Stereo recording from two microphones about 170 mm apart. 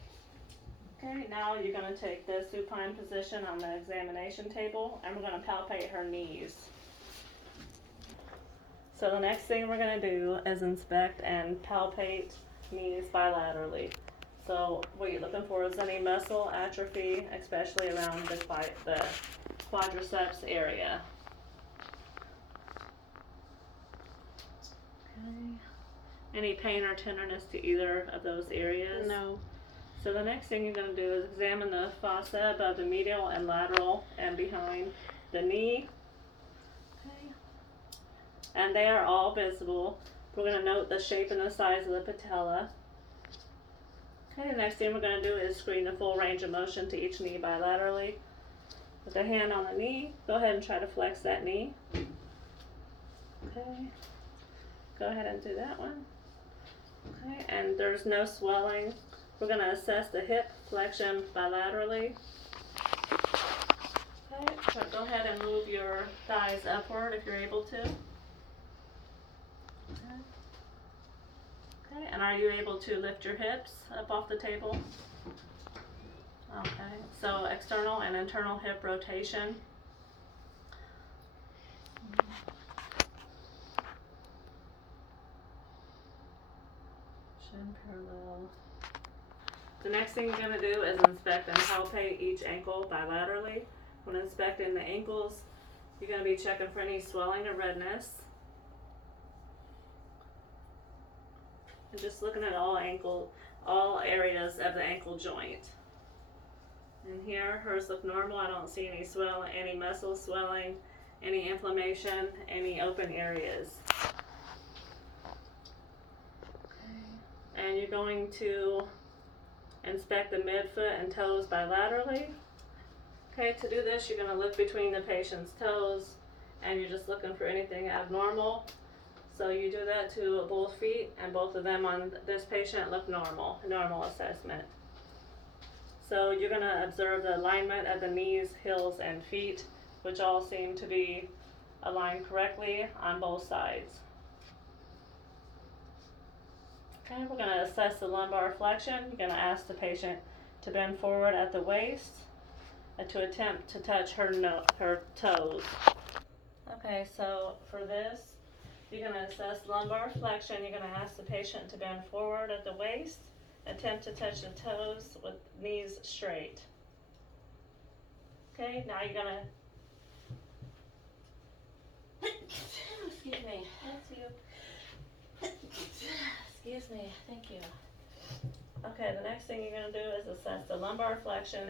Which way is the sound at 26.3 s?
40° right (ahead or behind).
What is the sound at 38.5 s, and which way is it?
A woman's voice, 30° right (ahead or behind).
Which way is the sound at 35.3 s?
35° right (ahead or behind).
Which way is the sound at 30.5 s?
40° right (ahead or behind).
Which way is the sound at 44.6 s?
35° right (ahead or behind).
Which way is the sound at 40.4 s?
35° right (ahead or behind).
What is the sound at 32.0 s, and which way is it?
A woman's voice, 35° right (ahead or behind).